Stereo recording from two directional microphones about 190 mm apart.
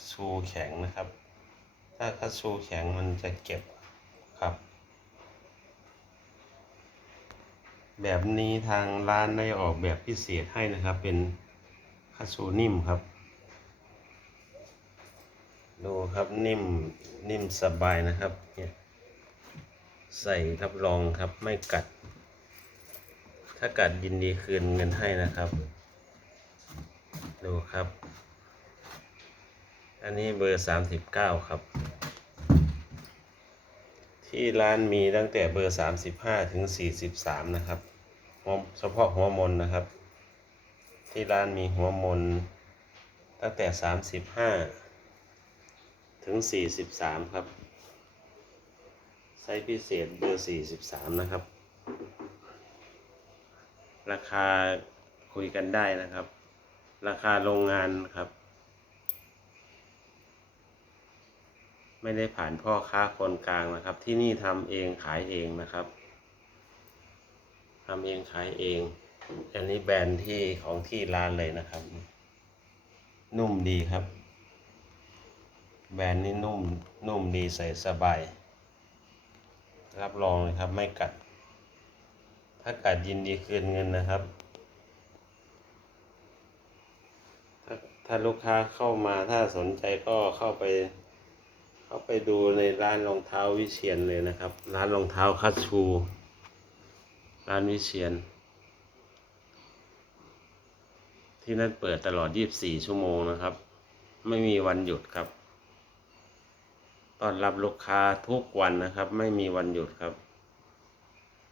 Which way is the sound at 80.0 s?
Centre (ahead or behind).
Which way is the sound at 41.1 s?
Centre (ahead or behind).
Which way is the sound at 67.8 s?
25° left (ahead or behind).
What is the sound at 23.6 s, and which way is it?
Speech, 5° right (ahead or behind).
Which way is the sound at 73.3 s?
Centre (ahead or behind).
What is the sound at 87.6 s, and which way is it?
Speech, 5° right (ahead or behind).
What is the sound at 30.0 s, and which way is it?
Speech, 5° right (ahead or behind).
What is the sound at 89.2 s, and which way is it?
Speech, 10° right (ahead or behind).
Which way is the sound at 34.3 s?
5° right (ahead or behind).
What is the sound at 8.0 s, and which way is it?
Speech, 5° right (ahead or behind).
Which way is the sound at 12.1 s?
5° right (ahead or behind).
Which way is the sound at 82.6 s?
5° right (ahead or behind).